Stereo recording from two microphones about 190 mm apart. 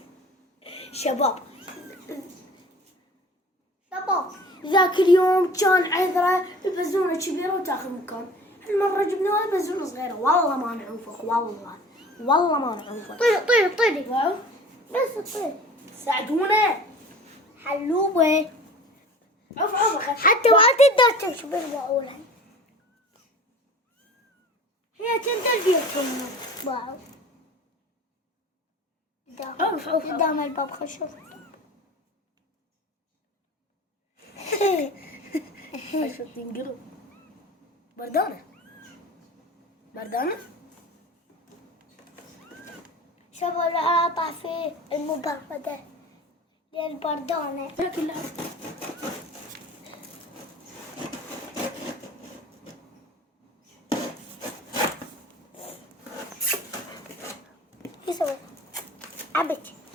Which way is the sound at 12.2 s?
25° left (ahead or behind).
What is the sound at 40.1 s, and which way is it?
Speech, 50° left (ahead or behind).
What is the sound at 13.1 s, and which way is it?
A child's voice, centre (ahead or behind).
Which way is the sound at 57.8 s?
20° left (ahead or behind).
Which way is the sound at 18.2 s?
15° right (ahead or behind).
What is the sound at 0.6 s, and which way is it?
Cat, 30° left (ahead or behind).